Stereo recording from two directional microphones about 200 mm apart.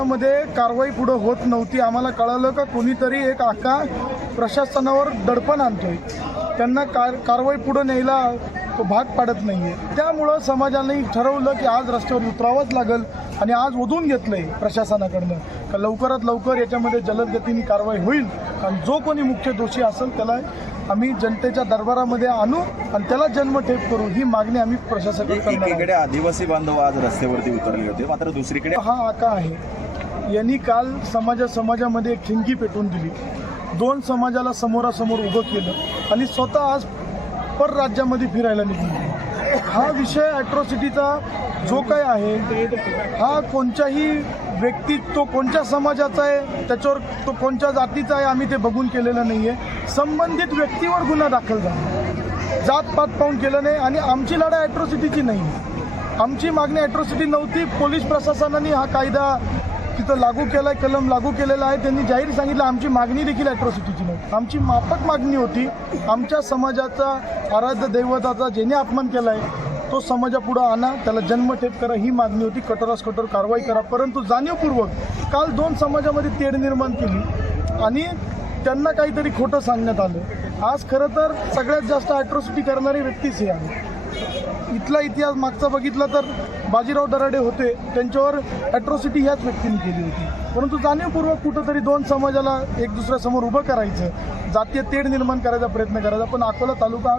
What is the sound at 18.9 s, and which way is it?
Speech, centre (ahead or behind).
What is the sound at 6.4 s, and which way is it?
Speech, centre (ahead or behind).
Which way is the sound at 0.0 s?
Centre (ahead or behind).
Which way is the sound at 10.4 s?
Centre (ahead or behind).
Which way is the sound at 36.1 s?
Centre (ahead or behind).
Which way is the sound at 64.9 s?
Centre (ahead or behind).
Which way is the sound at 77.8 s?
Centre (ahead or behind).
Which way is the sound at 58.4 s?
Centre (ahead or behind).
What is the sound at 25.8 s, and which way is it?
Speech, 35° right (ahead or behind).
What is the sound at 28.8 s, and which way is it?
Speech, centre (ahead or behind).